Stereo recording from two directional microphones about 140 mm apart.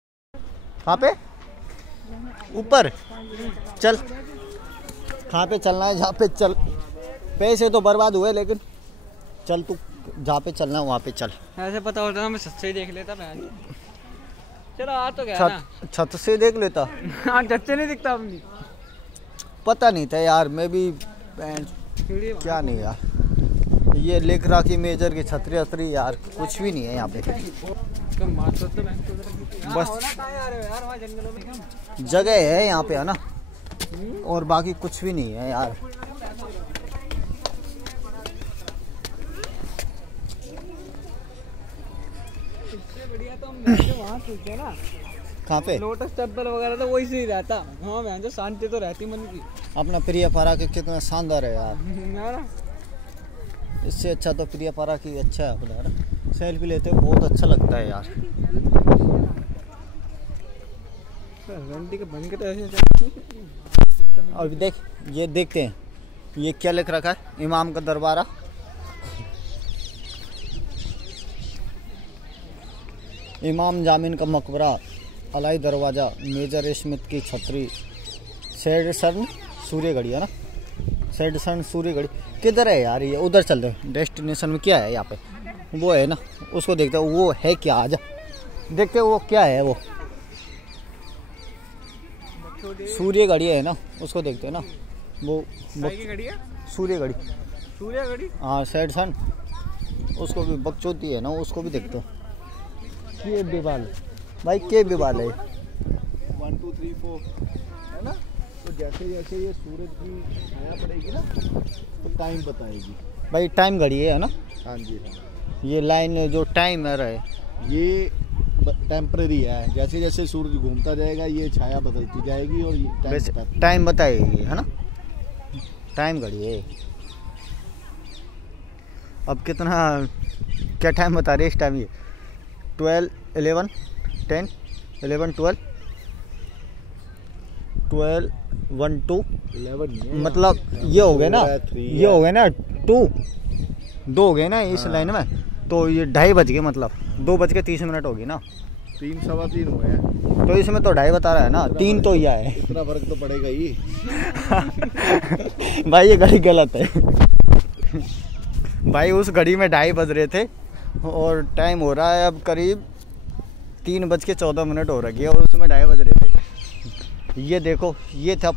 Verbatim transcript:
कहाँ पे? ऊपर चल। कहाँ पे चलना है? जहाँ पे चल। पैसे तो बर्बाद हुए लेकिन चल तू जहाँ पे चलना है वहाँ पे चल। ऐसे पता होता ना मैं छत से ही देख लेता मैं। चलो आ तो गया छत, ना छत से देख लेता। हाँ छत से नहीं दिखता अपनी। पता नहीं था यार मैं भी क्या नहीं यार। ये लेक राखी मेजर की छतरी छतरी यार कुछ भी नहीं है यहाँ पे। बस जगह है यहाँ पे है ना और बाकी कुछ भी नहीं है यार। कहाँ पे? लोटस टेम्पल वगैरह तो वही से ही रहता। हाँ मैं जो शांति तो रहती मन की। अपना प्रिय पारा के कितना शानदार है यार। इससे अच्छा तो प्रिय पारा की अच्छा है अपना यार। सेल्फी लेते हैं बहुत अच्छा लगता है यार। अभी देख ये देखते हैं ये क्या लिख रखा है, इमाम का दरबारा। इमाम जामिन का मकबरा, अलाई दरवाज़ा, मेजर स्मिथ की छतरी, सैडसन सूर्य घड़ी है ना, सैडसन सूर्य घड़ी किधर है यार? ये उधर चल रहे डेस्टिनेशन में क्या है यहाँ पे? वो है ना उसको देखते हैं वो है क्या, आजा देखते हैं वो क्या है। वो सूर्य घड़ी है ना उसको देखते हैं ना। वो घड़ी है सूर्य घड़ी, सूर्य घड़ी हाँ सैडसन उसको भी बकचोदी है ना उसको भी देखते हो। के बिबाल भाई के बिबाल है वन टू थ्री फोर है ना। तो जैसे जैसे ये सूरज की छाया पड़ेगी ना तो टाइम बताएगी भाई। टाइम घड़ी है ना। हाँ जी हाँ। ये लाइन जो टाइम है रहा है ये टेम्परेरी है। जैसे जैसे सूरज घूमता जाएगा ये छाया बदलती जाएगी और ये टाइम बताएगी है ना। टाइम घड़ी है। अब कितना क्या टाइम बता रही है इस टाइम? ये twelve eleven ten eleven twelve twelve one two eleven मतलब ये हो गए ना, ये हो गए ना टू दो हो गए ना इस हाँ। लाइन में तो ये ढाई बज गए मतलब दो बज के तीस मिनट होगी ना। तीन सवा तीन हुए हैं तो इसमें तो ढाई बता रहा है ना। तीन तो यह है इतना फर्क तो पड़ेगा ही। भाई ये घड़ी गलत है भाई। उस घड़ी में ढाई बज रहे थे और टाइम हो रहा है अब करीब तीन बज के चौदह मिनट हो रही है और उसमें ढाई बज रहे थे। ये देखो ये था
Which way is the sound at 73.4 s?
80° right.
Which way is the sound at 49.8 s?
80° right.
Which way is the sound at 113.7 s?
60° right (ahead or behind).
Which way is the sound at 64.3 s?
30° right (ahead or behind).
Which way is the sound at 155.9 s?
30° right (ahead or behind).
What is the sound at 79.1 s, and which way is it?
Speech, 55° right (ahead or behind).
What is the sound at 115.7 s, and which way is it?
Speech, 45° right (ahead or behind).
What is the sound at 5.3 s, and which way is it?
Speech, 50° right (ahead or behind).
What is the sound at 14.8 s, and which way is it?
Speech, 5° right (ahead or behind).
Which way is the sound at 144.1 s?
45° left (ahead or behind).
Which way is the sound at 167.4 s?
5° right (ahead or behind).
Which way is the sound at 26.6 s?
10° left (ahead or behind).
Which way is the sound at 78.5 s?
90° right.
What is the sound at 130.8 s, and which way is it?
Speech, 10° right (ahead or behind).